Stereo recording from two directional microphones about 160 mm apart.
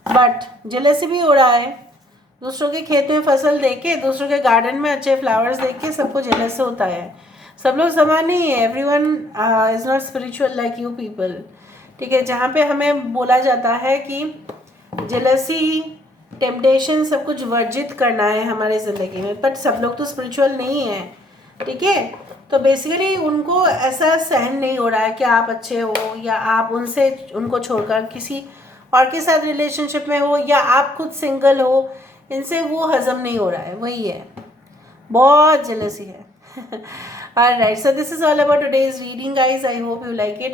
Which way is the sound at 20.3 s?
20° right (ahead or behind).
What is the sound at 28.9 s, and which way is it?
A woman's voice, 15° right (ahead or behind).